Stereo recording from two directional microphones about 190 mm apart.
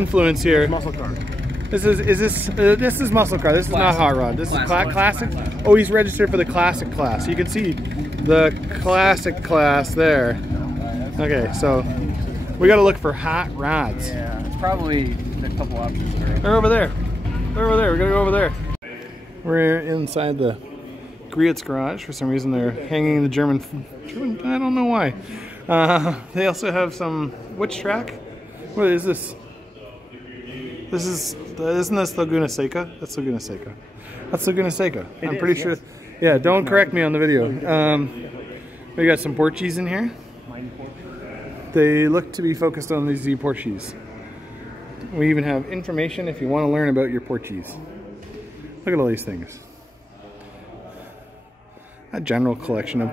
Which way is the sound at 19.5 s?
10° right (ahead or behind).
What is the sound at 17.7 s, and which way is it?
Music, 5° left (ahead or behind).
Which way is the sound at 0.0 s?
5° right (ahead or behind).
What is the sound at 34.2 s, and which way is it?
Speech, 10° right (ahead or behind).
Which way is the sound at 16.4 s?
5° left (ahead or behind).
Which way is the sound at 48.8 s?
10° right (ahead or behind).